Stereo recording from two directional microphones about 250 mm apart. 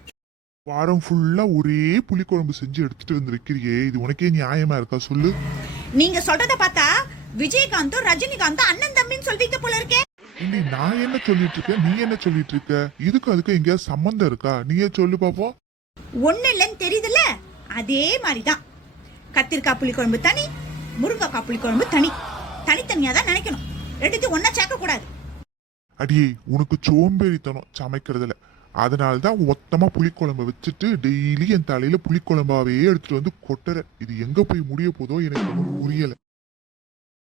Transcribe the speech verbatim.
வாரம் ஃபுல்லா ஒரே புளிக்குழம்பு செஞ்சு எடுத்துட்டு வந்து வைக்கிறியே, இது உனக்கே நியாயமா இருக்கா சொல்லு? நீங்க சொல்றத பார்த்தா விஜயகாந்தும் ரஜினிகாந்தும் அண்ணன் தம்பின்னு சொல்லிட்டு போல இருக்கே. நான் என்ன சொல்லிட்டு இருக்கேன், நீ என்ன சொல்லிட்டு இருக்க? இதுக்கு அதுக்கு எங்கேயாவது சம்பந்தம் இருக்கா? நீயே சொல்லு பாப்போம். ஒண்ணு இல்லன்னு தெரியுதுல்ல, அதே மாதிரிதான். கத்திரிக்காய் புளிக்குழம்பு தனி, முருங்கைக்காய் புளிக்குழம்பு தனி, தனித்தனியா தான் நினைக்கணும், ரெண்டுத்தையும் ஒன்னா சேர்க்க கூடாது. அடியே உனக்கு சோம்பேறித்தனம் சமைக்கிறதுல, அதனாலதான் மொத்தமா புளிக்குழம்பு வச்சுட்டு டெய்லி என் தலையில புளிக்குழம்பாவே எடுத்துட்டு வந்து கொட்டுற. இது எங்க போய் முடிய போதோ எனக்கு புரியல.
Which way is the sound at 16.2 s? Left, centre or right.
Centre.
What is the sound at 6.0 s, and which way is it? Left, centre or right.
A woman's voice, centre.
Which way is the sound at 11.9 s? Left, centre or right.
Right.